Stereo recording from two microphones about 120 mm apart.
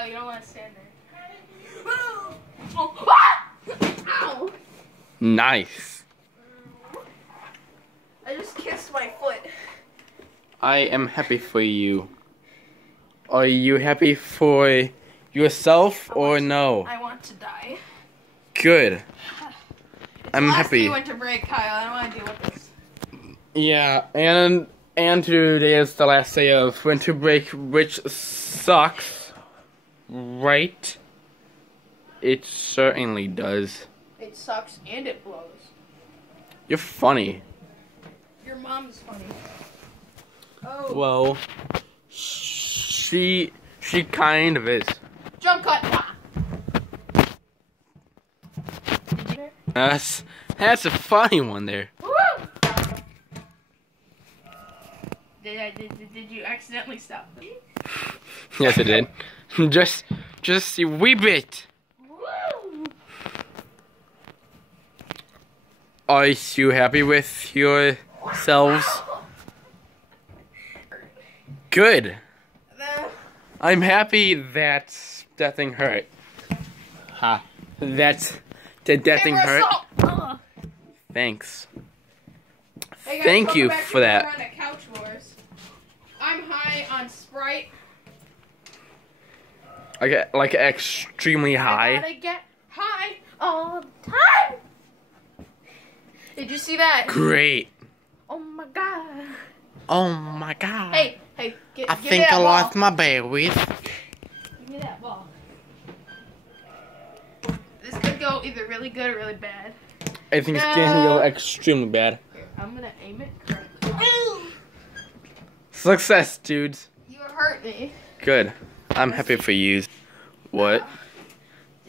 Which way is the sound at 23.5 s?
40° right (ahead or behind).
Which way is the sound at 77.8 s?
30° right (ahead or behind).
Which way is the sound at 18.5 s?
Centre (ahead or behind).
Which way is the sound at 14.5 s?
15° left (ahead or behind).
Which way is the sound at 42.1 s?
60° right (ahead or behind).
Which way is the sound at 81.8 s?
15° left (ahead or behind).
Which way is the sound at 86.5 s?
90° right.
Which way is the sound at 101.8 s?
5° left (ahead or behind).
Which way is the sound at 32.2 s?
5° right (ahead or behind).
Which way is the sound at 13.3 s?
30° right (ahead or behind).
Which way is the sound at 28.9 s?
10° left (ahead or behind).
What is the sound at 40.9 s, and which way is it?
Speech, 55° right (ahead or behind).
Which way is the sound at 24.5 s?
15° left (ahead or behind).